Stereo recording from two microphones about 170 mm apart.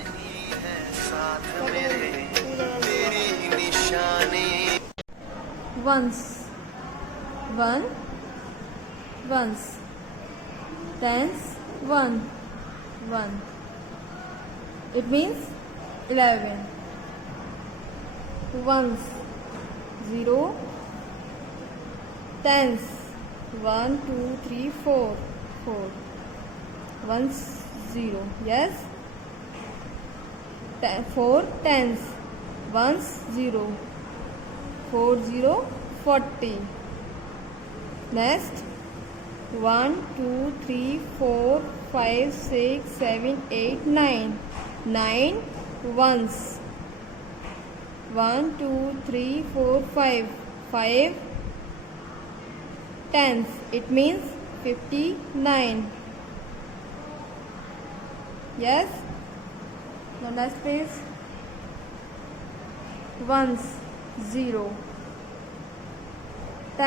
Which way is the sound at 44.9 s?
40° right (ahead or behind).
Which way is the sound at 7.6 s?
25° right (ahead or behind).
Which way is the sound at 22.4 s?
40° right (ahead or behind).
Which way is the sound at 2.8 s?
65° right (ahead or behind).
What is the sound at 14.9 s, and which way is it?
A man's voice, 25° right (ahead or behind).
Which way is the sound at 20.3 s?
30° right (ahead or behind).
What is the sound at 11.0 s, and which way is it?
A man's voice, 25° right (ahead or behind).